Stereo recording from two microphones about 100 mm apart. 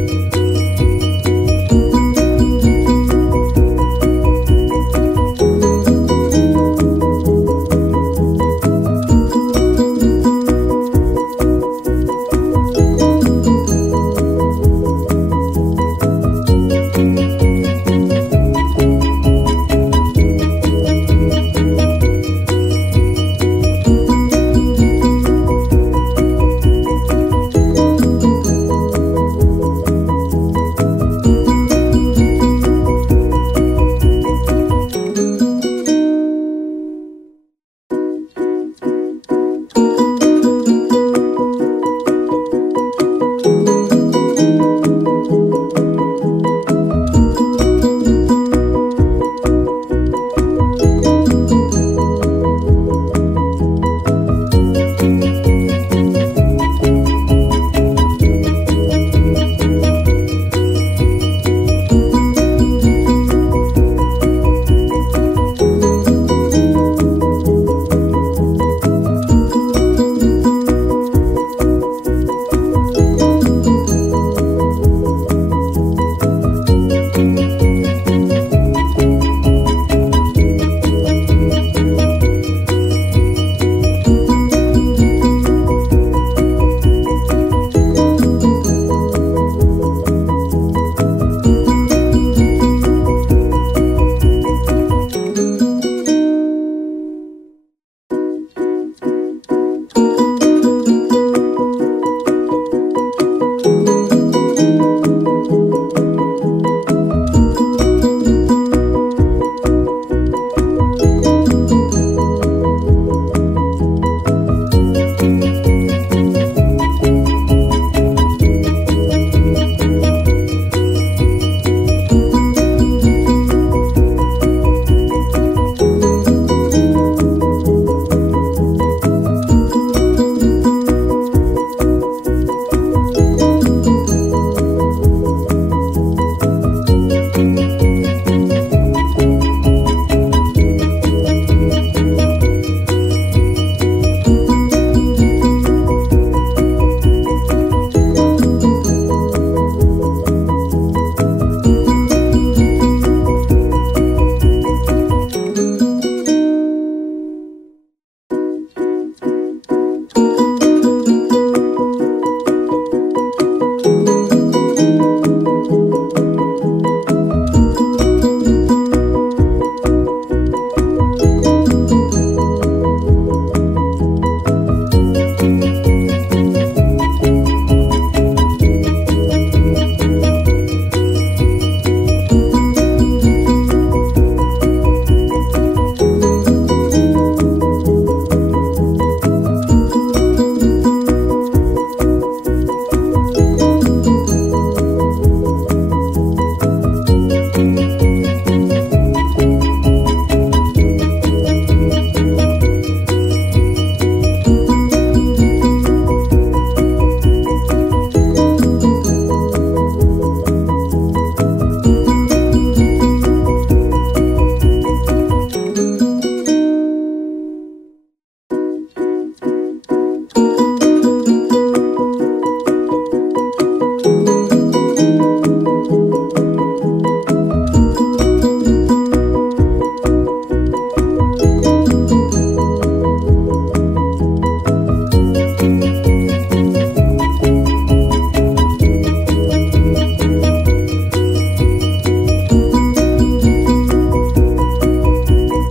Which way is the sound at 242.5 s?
Centre (ahead or behind).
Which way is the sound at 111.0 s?
Centre (ahead or behind).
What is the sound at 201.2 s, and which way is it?
Music, centre (ahead or behind).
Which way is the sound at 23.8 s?
Centre (ahead or behind).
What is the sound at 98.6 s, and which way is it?
Music, 20° right (ahead or behind).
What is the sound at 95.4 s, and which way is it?
Music, 5° left (ahead or behind).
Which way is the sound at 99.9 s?
5° left (ahead or behind).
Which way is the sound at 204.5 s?
5° left (ahead or behind).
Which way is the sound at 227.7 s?
5° left (ahead or behind).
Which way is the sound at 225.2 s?
20° left (ahead or behind).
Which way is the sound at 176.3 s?
Centre (ahead or behind).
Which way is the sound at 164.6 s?
Centre (ahead or behind).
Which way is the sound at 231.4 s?
Centre (ahead or behind).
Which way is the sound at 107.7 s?
5° left (ahead or behind).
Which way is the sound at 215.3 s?
5° left (ahead or behind).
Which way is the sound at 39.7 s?
10° left (ahead or behind).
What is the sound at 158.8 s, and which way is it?
Music, 15° right (ahead or behind).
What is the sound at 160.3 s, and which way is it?
Music, 5° left (ahead or behind).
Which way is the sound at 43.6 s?
5° left (ahead or behind).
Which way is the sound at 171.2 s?
Centre (ahead or behind).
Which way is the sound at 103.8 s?
5° left (ahead or behind).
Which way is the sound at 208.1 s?
Centre (ahead or behind).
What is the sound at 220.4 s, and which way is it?
Music, 5° left (ahead or behind).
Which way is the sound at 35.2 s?
5° left (ahead or behind).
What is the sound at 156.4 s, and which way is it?
Music, centre (ahead or behind).